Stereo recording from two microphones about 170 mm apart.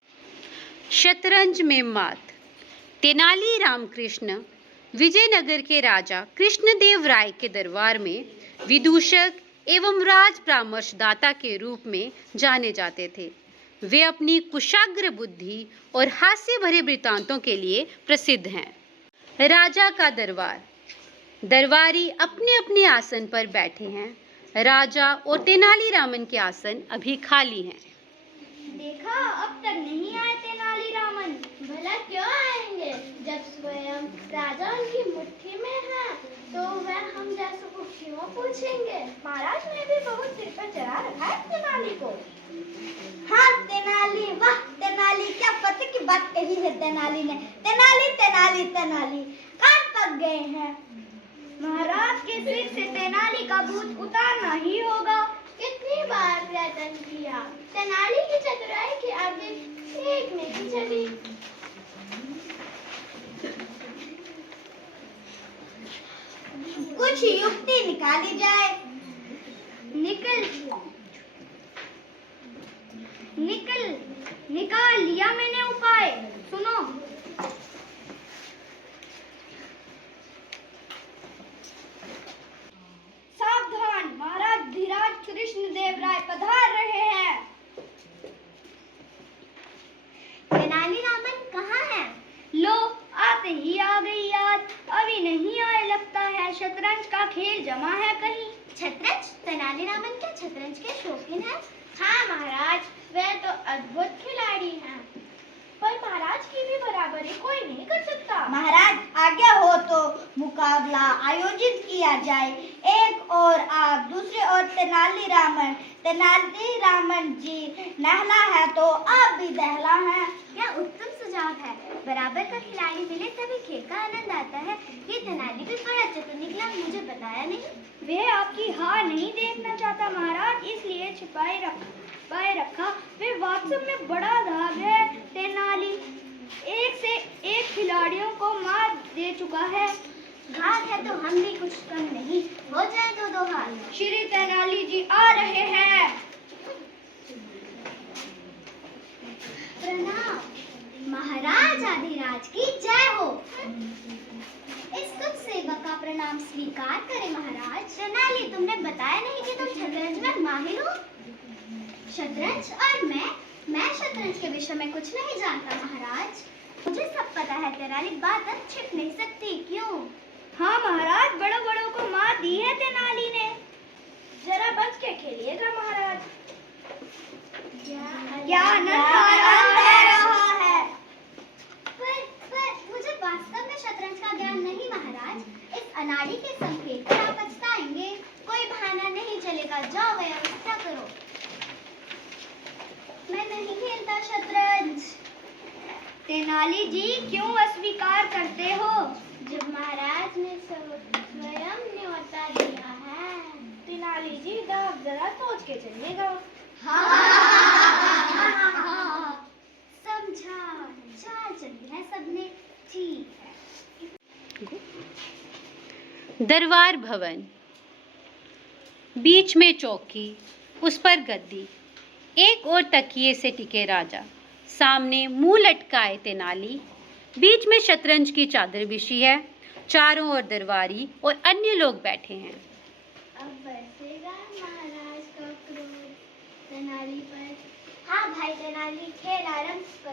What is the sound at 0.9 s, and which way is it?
A woman's voice, 10° left (ahead or behind).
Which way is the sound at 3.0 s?
5° left (ahead or behind).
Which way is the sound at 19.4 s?
20° left (ahead or behind).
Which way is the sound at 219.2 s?
5° left (ahead or behind).